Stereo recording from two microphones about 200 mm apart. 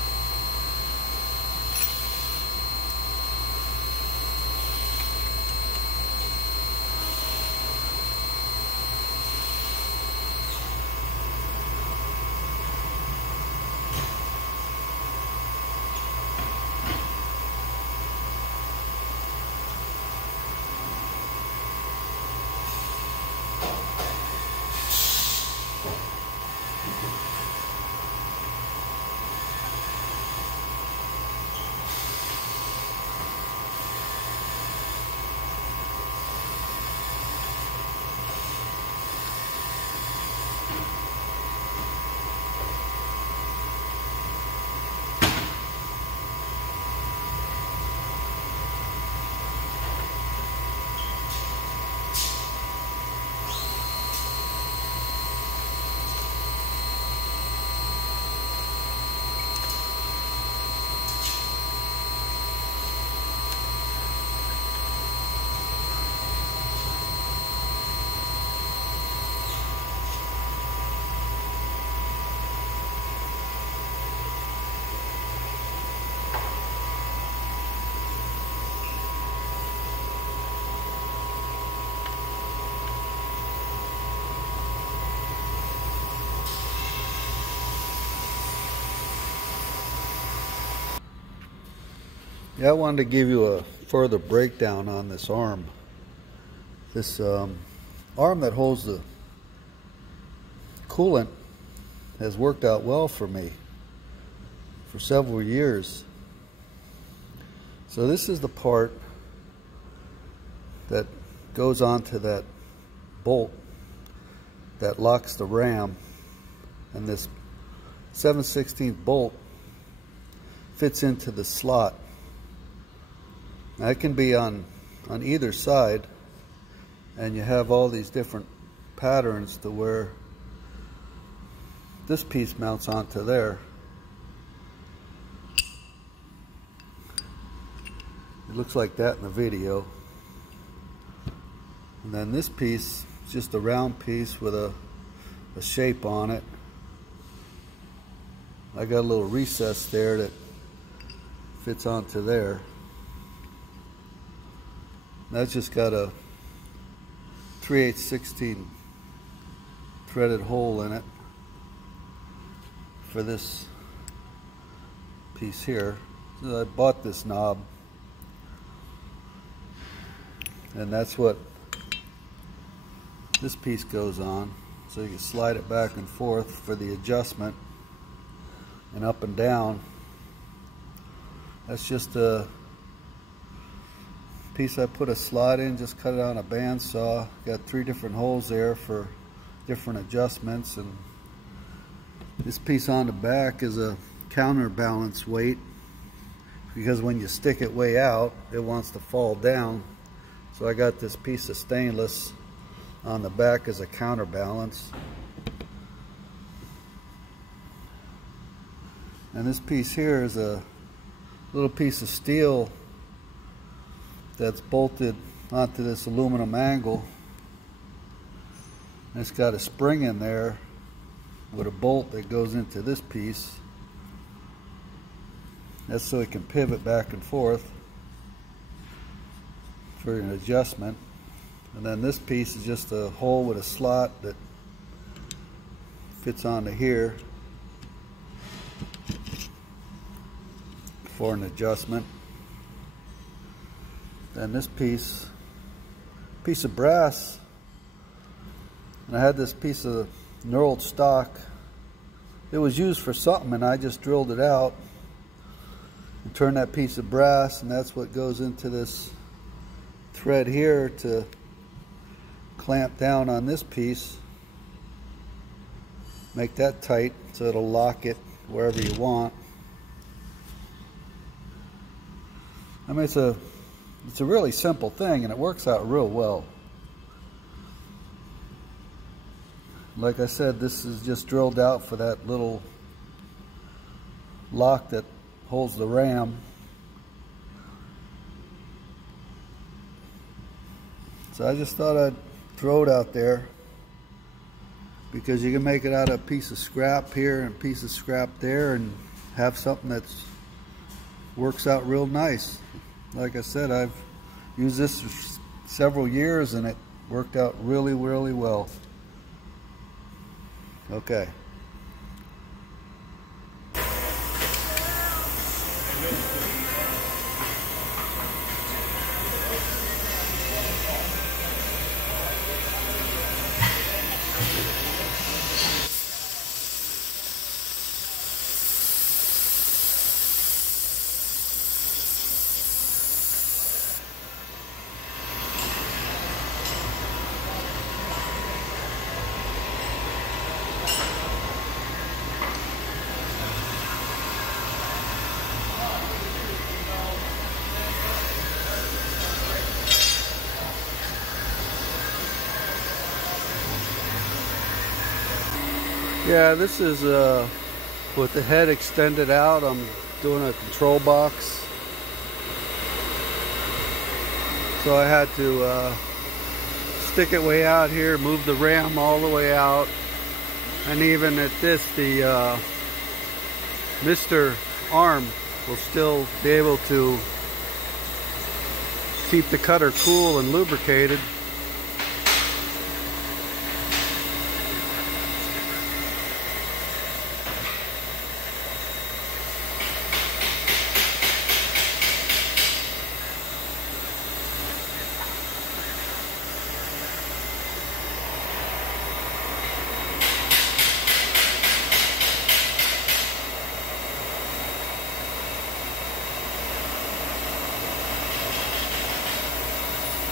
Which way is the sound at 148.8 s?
15° right (ahead or behind).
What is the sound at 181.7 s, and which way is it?
Speech, 15° right (ahead or behind).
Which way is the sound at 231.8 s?
10° right (ahead or behind).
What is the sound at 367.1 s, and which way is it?
Speech, 5° right (ahead or behind).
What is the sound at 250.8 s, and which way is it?
Speech, 15° right (ahead or behind).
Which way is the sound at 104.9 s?
20° right (ahead or behind).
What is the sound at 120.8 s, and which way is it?
Speech, 15° right (ahead or behind).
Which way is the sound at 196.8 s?
15° right (ahead or behind).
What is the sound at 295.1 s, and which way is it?
Speech, 15° right (ahead or behind).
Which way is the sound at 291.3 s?
15° right (ahead or behind).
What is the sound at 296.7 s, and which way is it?
Speech, 15° right (ahead or behind).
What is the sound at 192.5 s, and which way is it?
Speech, 15° right (ahead or behind).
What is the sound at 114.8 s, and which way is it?
Speech, 15° right (ahead or behind).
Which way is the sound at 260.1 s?
10° right (ahead or behind).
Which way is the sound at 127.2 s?
15° right (ahead or behind).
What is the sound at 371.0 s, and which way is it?
Speech, 15° right (ahead or behind).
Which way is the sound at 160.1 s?
10° right (ahead or behind).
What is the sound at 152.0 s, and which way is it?
Speech, 10° left (ahead or behind).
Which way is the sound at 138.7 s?
10° right (ahead or behind).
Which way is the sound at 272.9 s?
15° right (ahead or behind).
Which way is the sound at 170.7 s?
10° right (ahead or behind).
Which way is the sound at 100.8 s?
20° right (ahead or behind).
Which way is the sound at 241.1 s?
15° right (ahead or behind).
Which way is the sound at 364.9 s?
15° right (ahead or behind).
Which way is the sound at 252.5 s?
15° right (ahead or behind).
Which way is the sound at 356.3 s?
25° right (ahead or behind).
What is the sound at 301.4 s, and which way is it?
Speech, 15° right (ahead or behind).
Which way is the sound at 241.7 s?
15° right (ahead or behind).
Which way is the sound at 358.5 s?
25° right (ahead or behind).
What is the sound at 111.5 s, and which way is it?
A man's voice, 15° right (ahead or behind).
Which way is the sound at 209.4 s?
15° right (ahead or behind).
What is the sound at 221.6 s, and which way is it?
Speech, 10° right (ahead or behind).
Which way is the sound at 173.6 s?
15° right (ahead or behind).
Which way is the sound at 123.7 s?
15° right (ahead or behind).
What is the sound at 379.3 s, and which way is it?
Speech, 15° right (ahead or behind).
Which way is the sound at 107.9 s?
20° right (ahead or behind).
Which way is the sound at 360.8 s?
25° right (ahead or behind).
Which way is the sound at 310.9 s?
15° right (ahead or behind).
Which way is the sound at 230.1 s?
Centre (ahead or behind).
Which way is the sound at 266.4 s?
15° right (ahead or behind).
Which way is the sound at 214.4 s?
15° right (ahead or behind).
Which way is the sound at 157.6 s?
10° right (ahead or behind).